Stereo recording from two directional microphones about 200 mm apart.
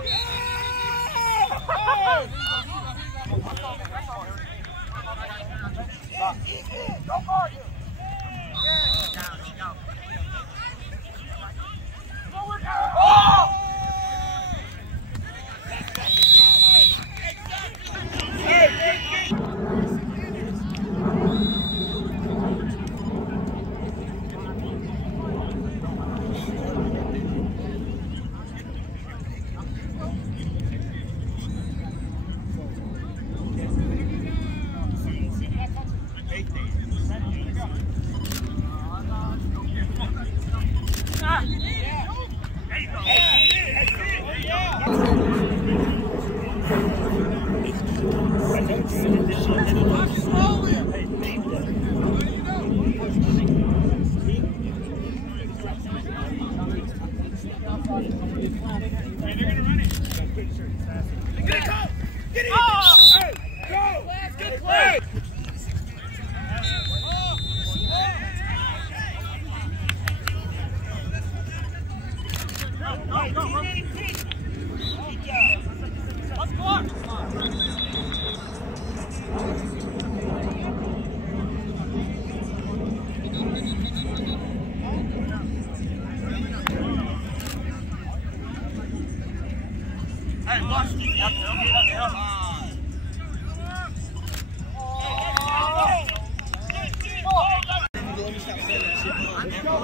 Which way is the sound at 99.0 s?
35° left (ahead or behind).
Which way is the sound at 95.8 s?
35° right (ahead or behind).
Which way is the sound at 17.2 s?
30° right (ahead or behind).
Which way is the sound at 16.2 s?
40° right (ahead or behind).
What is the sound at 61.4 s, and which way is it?
Speech, 50° left (ahead or behind).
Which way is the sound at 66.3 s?
65° left (ahead or behind).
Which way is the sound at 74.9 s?
35° left (ahead or behind).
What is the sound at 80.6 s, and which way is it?
Vehicle, 25° right (ahead or behind).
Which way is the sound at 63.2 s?
50° left (ahead or behind).